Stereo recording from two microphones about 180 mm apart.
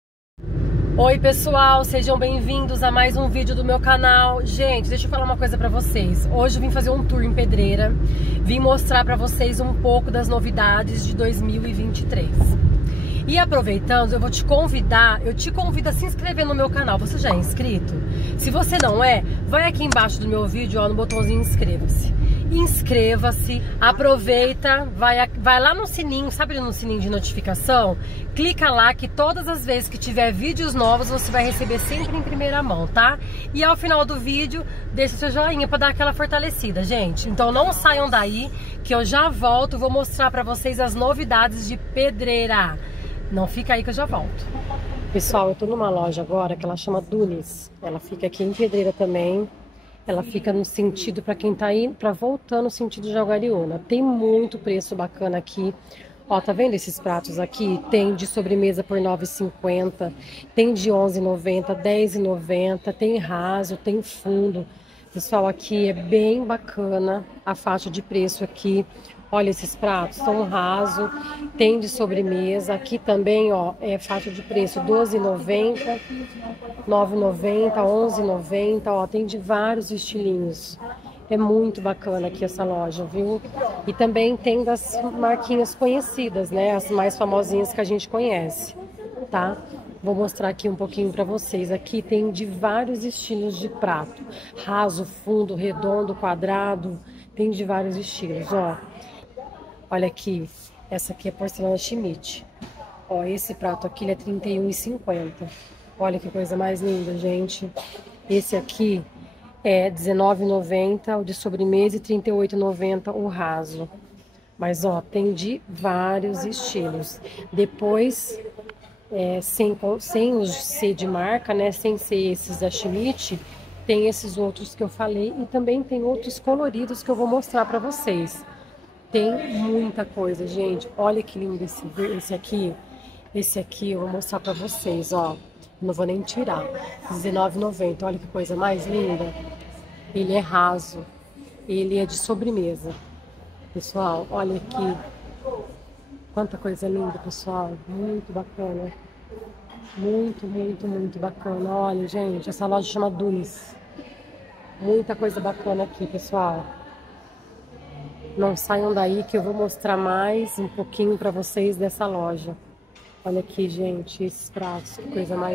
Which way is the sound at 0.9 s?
10° left (ahead or behind).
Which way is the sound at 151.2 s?
Centre (ahead or behind).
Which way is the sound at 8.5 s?
10° left (ahead or behind).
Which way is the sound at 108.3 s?
Centre (ahead or behind).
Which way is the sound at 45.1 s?
Centre (ahead or behind).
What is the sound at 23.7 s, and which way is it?
Speech, 10° left (ahead or behind).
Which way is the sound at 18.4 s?
10° left (ahead or behind).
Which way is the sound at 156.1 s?
10° left (ahead or behind).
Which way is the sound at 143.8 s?
10° left (ahead or behind).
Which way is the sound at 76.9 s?
5° right (ahead or behind).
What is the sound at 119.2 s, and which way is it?
A woman's voice, centre (ahead or behind).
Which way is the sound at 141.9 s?
Centre (ahead or behind).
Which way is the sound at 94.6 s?
5° right (ahead or behind).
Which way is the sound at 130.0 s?
Centre (ahead or behind).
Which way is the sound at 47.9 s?
Centre (ahead or behind).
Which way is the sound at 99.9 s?
Centre (ahead or behind).